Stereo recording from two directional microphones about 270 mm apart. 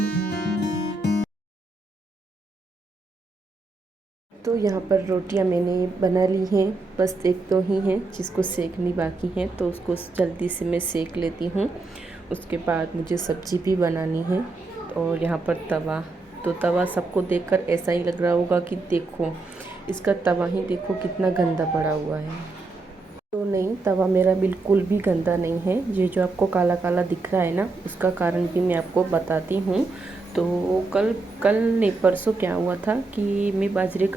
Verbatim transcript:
तो यहाँ पर रोटियाँ मैंने बना ली हैं, बस एक दो ही हैं जिसको सेकनी बाकी है, तो उसको जल्दी से मैं सेक लेती हूँ। उसके बाद मुझे सब्ज़ी भी बनानी है। और यहाँ पर तवा, तो तवा सबको देखकर ऐसा ही लग रहा होगा कि देखो इसका तवा ही देखो कितना गंदा पड़ा हुआ है। तो नहीं, तवा मेरा बिल्कुल भी गंदा नहीं है। ये जो आपको काला काला दिख रहा है ना, उसका कारण भी मैं आपको बताती हूँ। तो कल कल नहीं परसों क्या हुआ था कि मैं बाजरे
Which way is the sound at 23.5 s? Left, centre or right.
Centre.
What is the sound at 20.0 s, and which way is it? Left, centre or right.
A woman's voice, centre.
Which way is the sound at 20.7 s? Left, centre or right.
Centre.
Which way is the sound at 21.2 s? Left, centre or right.
Centre.